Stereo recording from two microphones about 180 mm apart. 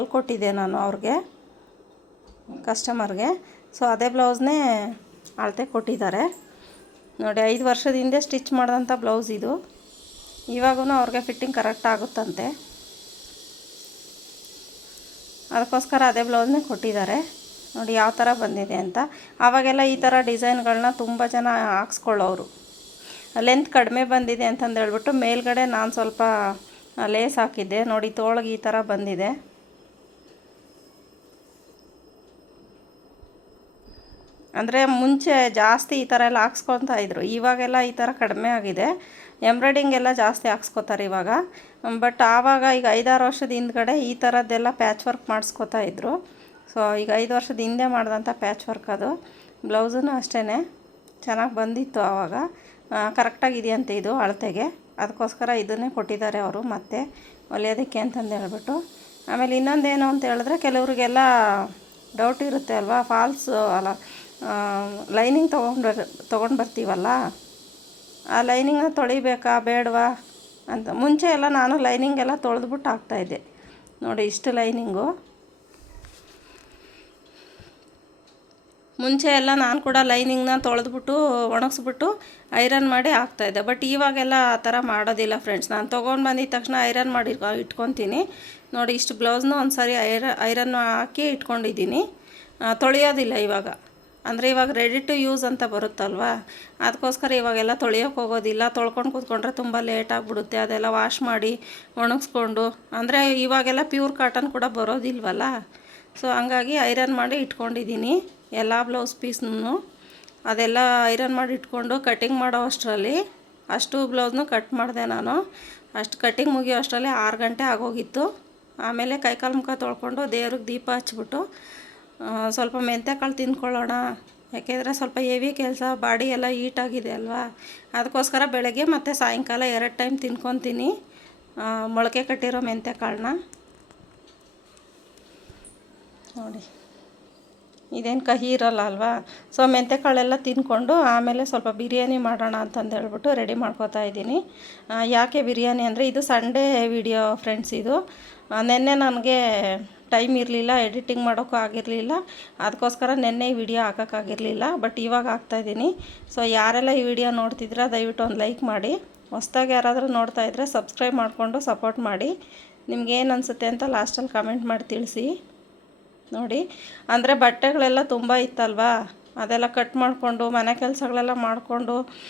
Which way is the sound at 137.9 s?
5° left (ahead or behind).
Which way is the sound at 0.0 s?
15° left (ahead or behind).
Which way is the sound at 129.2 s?
15° left (ahead or behind).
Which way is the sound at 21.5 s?
10° left (ahead or behind).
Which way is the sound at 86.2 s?
10° left (ahead or behind).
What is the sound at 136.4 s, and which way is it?
Speech, 5° left (ahead or behind).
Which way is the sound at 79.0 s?
5° left (ahead or behind).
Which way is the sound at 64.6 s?
10° left (ahead or behind).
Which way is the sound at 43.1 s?
10° left (ahead or behind).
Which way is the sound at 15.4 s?
10° left (ahead or behind).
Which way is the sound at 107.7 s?
10° left (ahead or behind).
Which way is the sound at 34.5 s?
10° left (ahead or behind).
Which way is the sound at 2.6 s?
15° left (ahead or behind).